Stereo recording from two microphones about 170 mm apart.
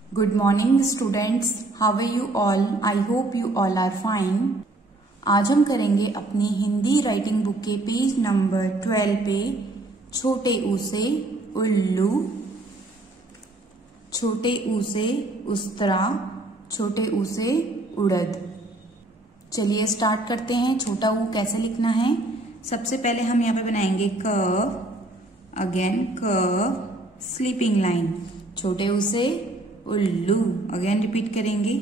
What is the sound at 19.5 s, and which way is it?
A woman's voice, 25° left (ahead or behind).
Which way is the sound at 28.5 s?
30° left (ahead or behind).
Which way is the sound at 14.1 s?
25° left (ahead or behind).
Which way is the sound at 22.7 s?
40° left (ahead or behind).